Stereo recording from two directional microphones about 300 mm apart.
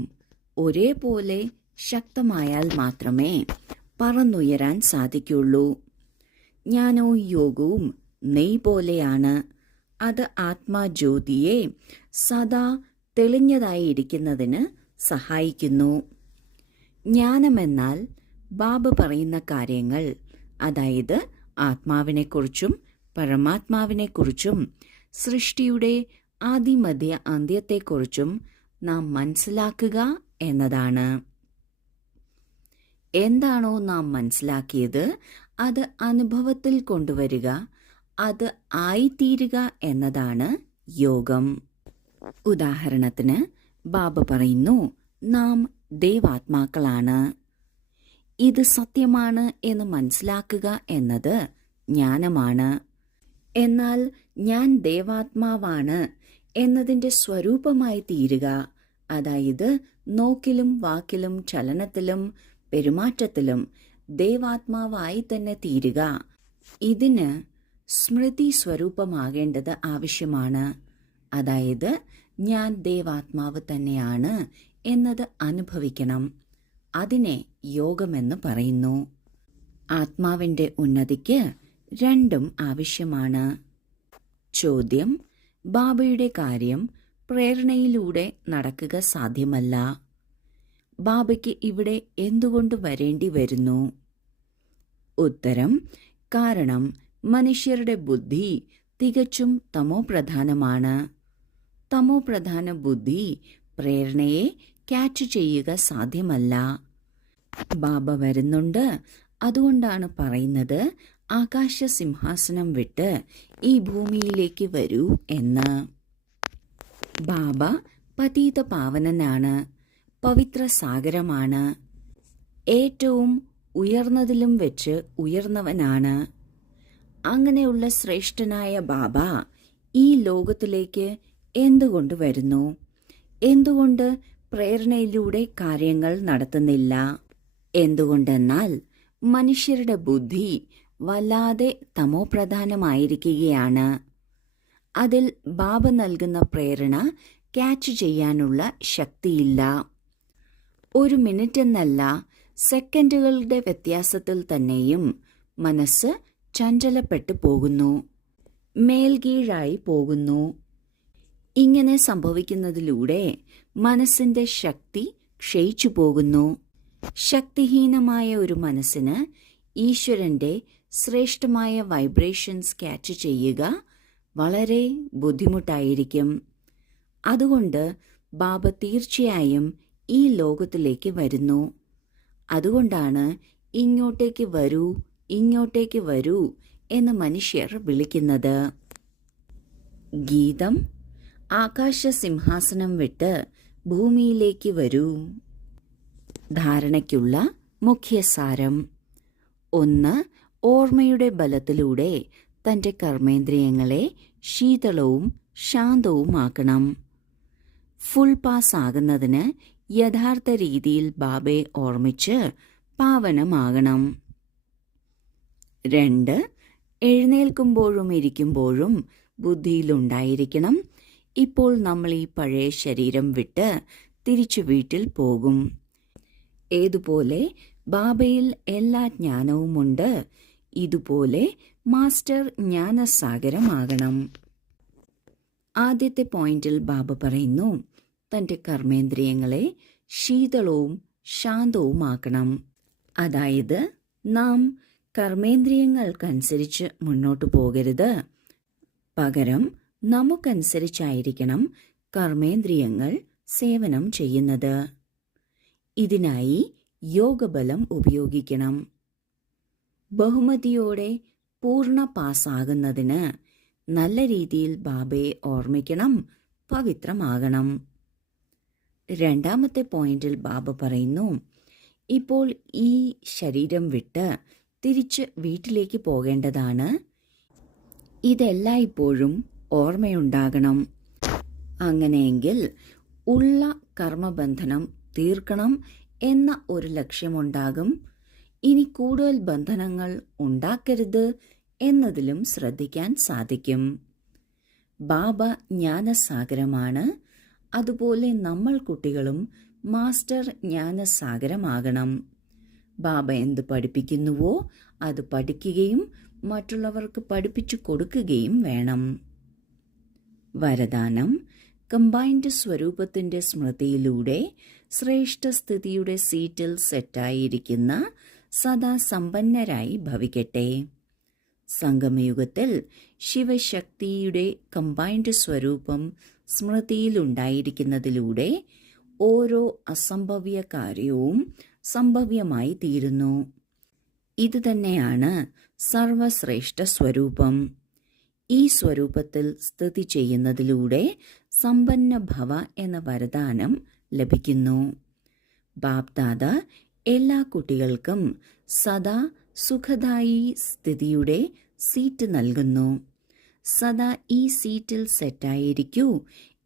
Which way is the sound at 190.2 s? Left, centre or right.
Right.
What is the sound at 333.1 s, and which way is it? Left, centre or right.
Speech, right.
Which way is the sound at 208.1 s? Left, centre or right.
Right.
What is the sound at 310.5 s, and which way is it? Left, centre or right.
Speech, right.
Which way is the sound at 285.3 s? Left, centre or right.
Right.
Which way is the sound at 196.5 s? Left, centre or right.
Right.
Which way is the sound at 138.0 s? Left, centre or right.
Right.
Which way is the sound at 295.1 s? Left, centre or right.
Right.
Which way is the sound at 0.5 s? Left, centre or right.
Right.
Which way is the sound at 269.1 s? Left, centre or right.
Right.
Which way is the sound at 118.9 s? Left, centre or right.
Right.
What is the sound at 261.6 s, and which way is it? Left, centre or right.
Speech, right.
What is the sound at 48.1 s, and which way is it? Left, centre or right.
A woman's voice, right.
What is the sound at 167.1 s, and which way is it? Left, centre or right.
A woman's voice, right.